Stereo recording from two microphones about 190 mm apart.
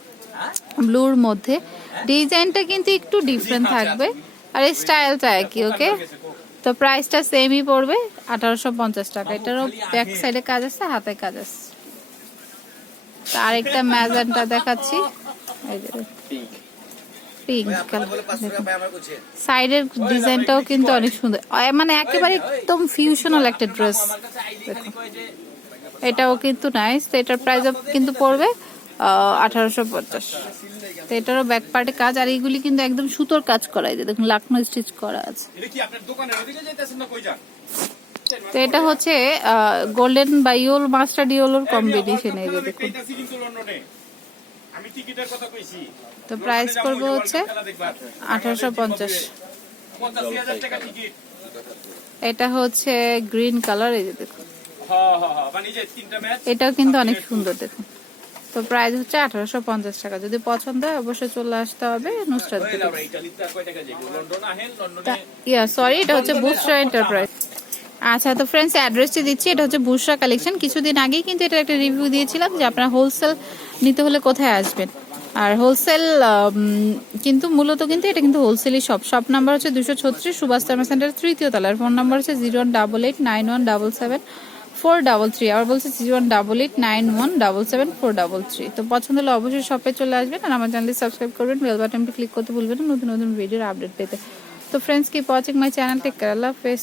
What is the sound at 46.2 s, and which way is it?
A woman's voice, 5° right (ahead or behind).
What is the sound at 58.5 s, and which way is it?
Speech, 5° right (ahead or behind).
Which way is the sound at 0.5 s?
Centre (ahead or behind).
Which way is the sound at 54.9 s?
60° left (ahead or behind).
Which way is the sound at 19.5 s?
5° left (ahead or behind).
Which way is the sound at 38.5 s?
10° right (ahead or behind).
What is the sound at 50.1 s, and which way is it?
Speech, 55° left (ahead or behind).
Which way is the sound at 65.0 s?
10° left (ahead or behind).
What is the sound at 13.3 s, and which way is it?
A woman's voice, centre (ahead or behind).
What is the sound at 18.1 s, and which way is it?
Speech, 65° left (ahead or behind).